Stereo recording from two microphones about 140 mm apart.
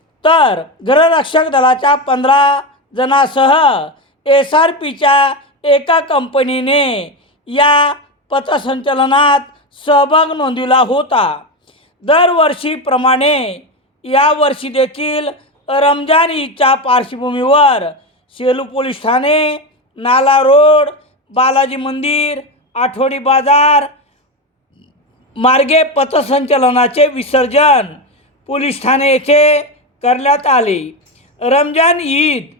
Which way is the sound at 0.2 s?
35° left (ahead or behind).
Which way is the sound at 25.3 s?
45° left (ahead or behind).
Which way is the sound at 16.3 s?
40° left (ahead or behind).